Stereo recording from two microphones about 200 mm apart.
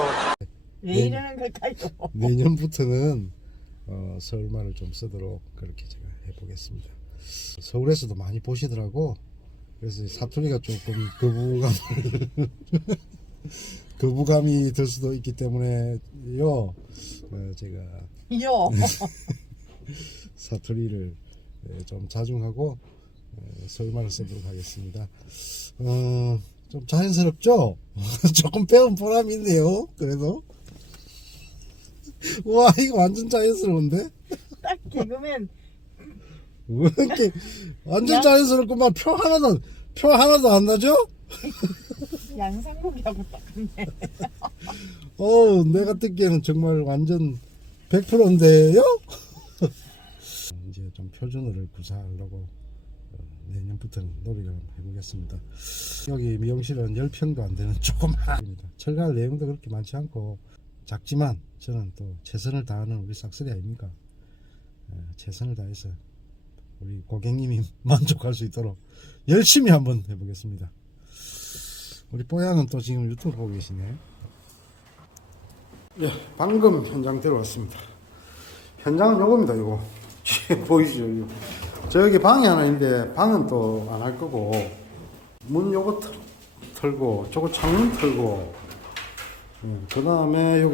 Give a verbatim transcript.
왜 이러는 걸까요? 내년부터는 어, 서울말을 좀 쓰도록 그렇게 제가 해보겠습니다. 서울에서도 많이 보시더라고. 그래서 사투리가 조금 거부감을 거부감이 들 수도 있기 때문에요. 어, 제가 요 사투리를 좀 자중하고 서울말을 쓰도록 하겠습니다. 어, 좀 자연스럽죠? 조금 배운 보람이 있네요. 그래도 와, 이거 완전 자연스러운데? 딱 개그맨 왜 이렇게 완전 양... 자연스럽구만. 표 하나도 표 하나도 안 나죠? 양상국이하고 똑같네. 어, 내가 듣기에는 정말 완전 백 퍼센트인데요? 이제 좀 표준어를 구사하려고 내년부터는 노력을 해보겠습니다. 여기 미용실은 십 평도 안 되는 조그마합니다. 철거할 내용도 그렇게 많지 않고 작지만 저는 또 최선을 다하는 우리 싹쓸이 아닙니까? 최선을 다해서 우리 고객님이 만족할 수 있도록 열심히 한번 해보겠습니다. 우리 뽀양은 또 지금 유튜브 보고 계시네요. 예, 방금 현장 들어왔습니다. 현장은 요겁니다. 요거 보이시죠? 저기 방이 하나 있는데 방은 또 안 할 거고, 문 요거 털, 털고 저거 창문 털고, 예, 그 다음에 여기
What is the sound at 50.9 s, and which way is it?
Speech, 20° left (ahead or behind).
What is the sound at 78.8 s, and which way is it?
A man's voice, 20° left (ahead or behind).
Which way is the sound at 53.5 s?
20° left (ahead or behind).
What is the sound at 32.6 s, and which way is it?
A man's voice, 20° left (ahead or behind).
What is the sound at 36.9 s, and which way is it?
A man's voice, 20° left (ahead or behind).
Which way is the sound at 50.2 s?
20° left (ahead or behind).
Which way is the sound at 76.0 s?
25° left (ahead or behind).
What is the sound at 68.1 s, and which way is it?
A man's voice, 15° left (ahead or behind).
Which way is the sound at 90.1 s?
35° left (ahead or behind).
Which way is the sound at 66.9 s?
20° left (ahead or behind).